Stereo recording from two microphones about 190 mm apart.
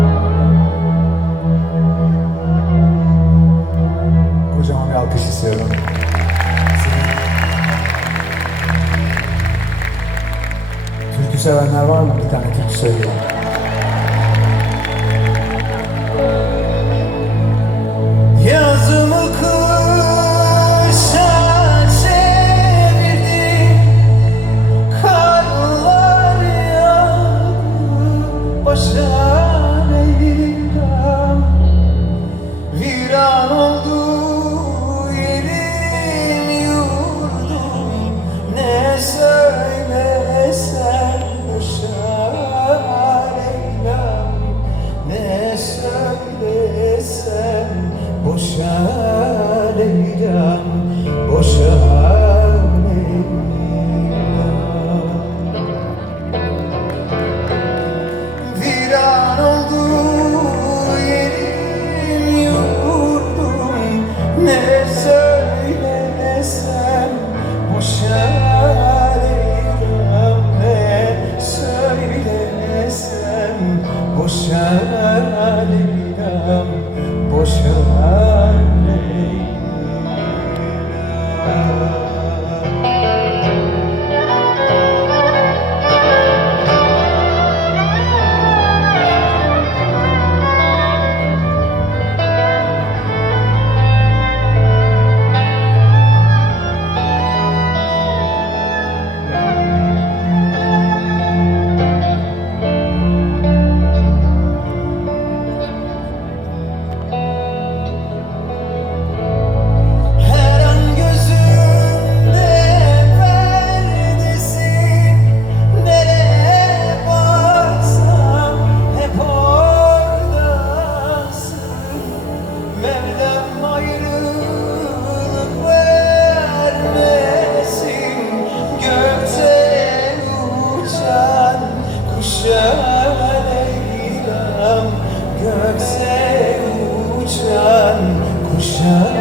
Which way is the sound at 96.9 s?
40° left (ahead or behind).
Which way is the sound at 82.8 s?
40° left (ahead or behind).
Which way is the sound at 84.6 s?
40° left (ahead or behind).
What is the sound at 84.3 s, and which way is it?
Music, 25° left (ahead or behind).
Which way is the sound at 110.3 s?
40° left (ahead or behind).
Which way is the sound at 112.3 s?
40° left (ahead or behind).